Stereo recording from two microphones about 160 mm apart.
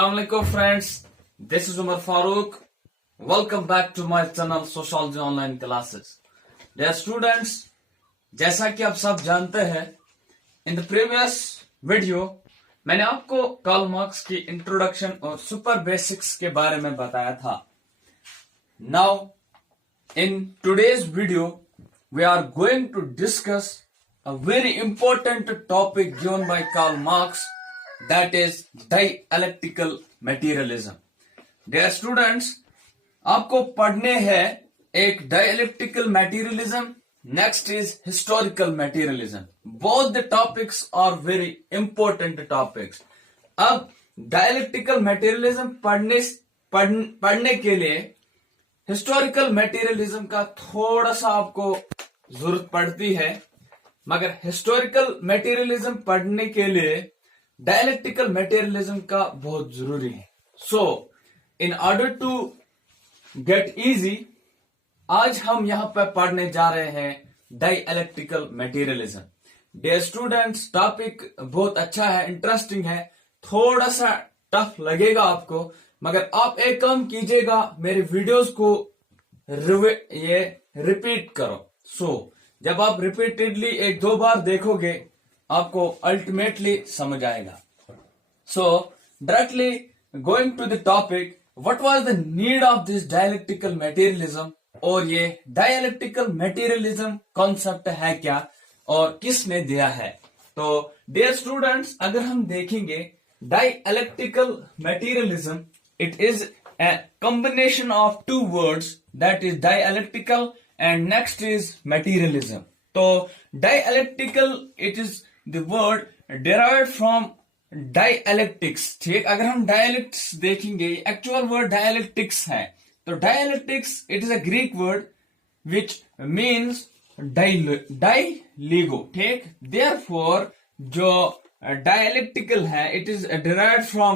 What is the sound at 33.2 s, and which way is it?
Speech, 10° left (ahead or behind).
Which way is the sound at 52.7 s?
15° left (ahead or behind).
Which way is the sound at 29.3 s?
20° left (ahead or behind).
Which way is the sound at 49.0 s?
Centre (ahead or behind).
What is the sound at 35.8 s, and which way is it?
Speech, 15° left (ahead or behind).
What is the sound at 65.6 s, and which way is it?
Speech, 20° left (ahead or behind).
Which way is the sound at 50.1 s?
25° left (ahead or behind).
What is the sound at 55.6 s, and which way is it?
Speech, 15° left (ahead or behind).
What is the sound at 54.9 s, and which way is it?
A man's voice, 45° left (ahead or behind).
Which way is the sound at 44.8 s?
10° left (ahead or behind).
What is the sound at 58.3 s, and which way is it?
Speech, 25° left (ahead or behind).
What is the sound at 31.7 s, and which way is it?
Speech, 10° left (ahead or behind).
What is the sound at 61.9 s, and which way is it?
Speech, 20° left (ahead or behind).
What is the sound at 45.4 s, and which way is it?
Speech, 25° left (ahead or behind).